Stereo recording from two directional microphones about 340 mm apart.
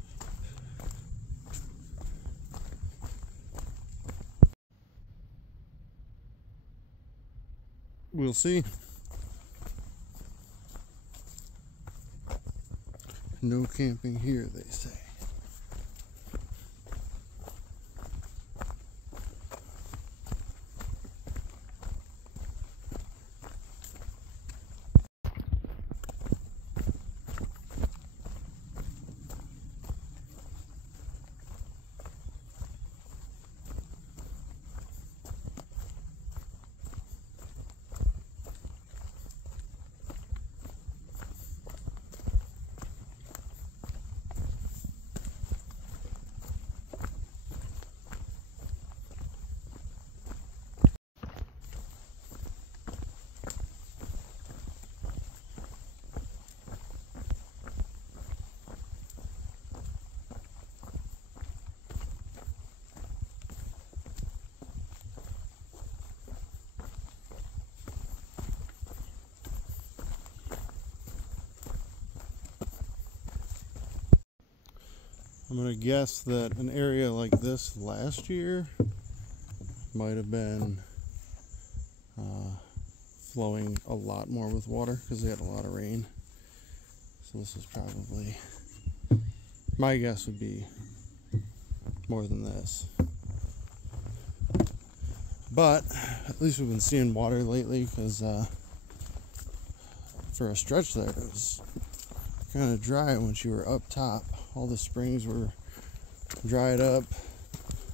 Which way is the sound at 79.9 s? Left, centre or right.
Centre.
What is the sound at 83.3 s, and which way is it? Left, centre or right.
Speech, centre.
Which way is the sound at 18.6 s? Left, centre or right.
Centre.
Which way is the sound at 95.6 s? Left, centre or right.
Left.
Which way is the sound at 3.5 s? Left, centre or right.
Centre.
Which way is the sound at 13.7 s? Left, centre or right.
Left.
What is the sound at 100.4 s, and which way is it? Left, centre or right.
Speech, centre.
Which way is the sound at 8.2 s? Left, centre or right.
Centre.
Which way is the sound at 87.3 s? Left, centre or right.
Left.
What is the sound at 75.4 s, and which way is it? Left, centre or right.
Speech, centre.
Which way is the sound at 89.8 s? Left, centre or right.
Centre.